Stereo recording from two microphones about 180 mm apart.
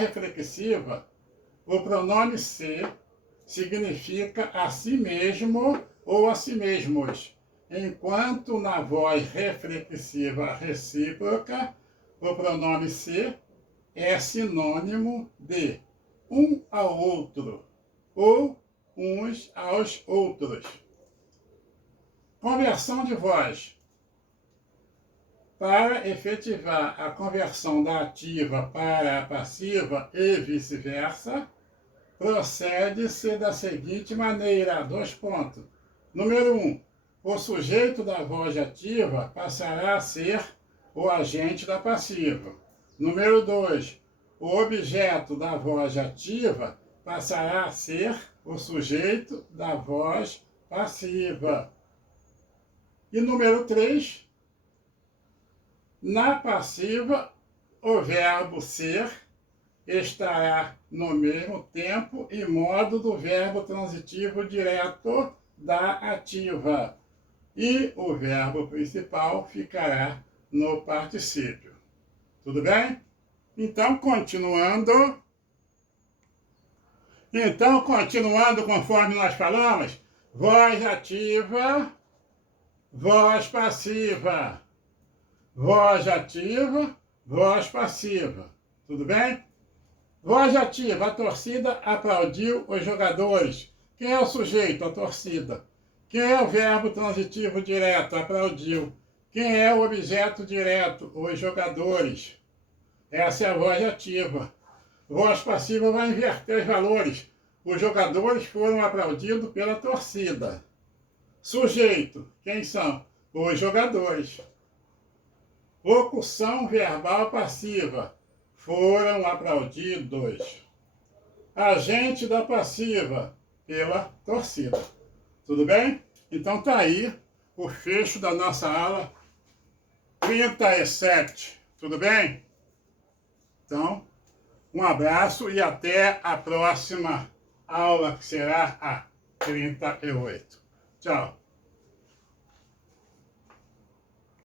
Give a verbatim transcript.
reflexiva, o pronome se significa a si mesmo ou a si mesmos, enquanto na voz reflexiva recíproca, o pronome se é sinônimo de um ao outro ou uns aos outros. Conversão de voz. Para efetivar a conversão da ativa para a passiva e vice-versa, procede-se da seguinte maneira, dois pontos. Número um, o sujeito da voz ativa passará a ser o agente da passiva. Número dois, o objeto da voz ativa passará a ser o sujeito da voz passiva. E número três, na passiva, o verbo ser estará no mesmo tempo e modo do verbo transitivo direto da ativa. E o verbo principal ficará no particípio. Tudo bem? Então, continuando. Então, continuando conforme nós falamos, voz ativa, voz passiva. Voz ativa, voz passiva. Tudo bem? Voz ativa, a torcida aplaudiu os jogadores. Quem é o sujeito? A torcida. Quem é o verbo transitivo direto? Aplaudiu. Quem é o objeto direto? Os jogadores. Essa é a voz ativa. Voz passiva vai inverter os valores. Os jogadores foram aplaudidos pela torcida. Sujeito. Quem são? Os jogadores. Locução verbal passiva. Foram aplaudidos. Agente da passiva. Pela torcida. Tudo bem? Então tá aí o fecho da nossa aula trinta e sete. Tudo bem? Então, um abraço e até a próxima aula, que será a trinta e oito. Tchau.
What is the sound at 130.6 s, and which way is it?
Speech, 25° right (ahead or behind).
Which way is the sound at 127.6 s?
5° right (ahead or behind).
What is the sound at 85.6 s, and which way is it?
Speech, 25° right (ahead or behind).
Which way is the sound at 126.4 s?
30° right (ahead or behind).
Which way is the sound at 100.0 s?
30° right (ahead or behind).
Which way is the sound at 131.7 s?
5° right (ahead or behind).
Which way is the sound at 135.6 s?
5° left (ahead or behind).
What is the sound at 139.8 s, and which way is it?
Speech, 5° left (ahead or behind).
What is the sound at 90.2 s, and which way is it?
Speech, 25° right (ahead or behind).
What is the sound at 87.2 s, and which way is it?
Speech, 40° right (ahead or behind).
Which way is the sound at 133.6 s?
15° right (ahead or behind).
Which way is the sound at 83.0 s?
45° right (ahead or behind).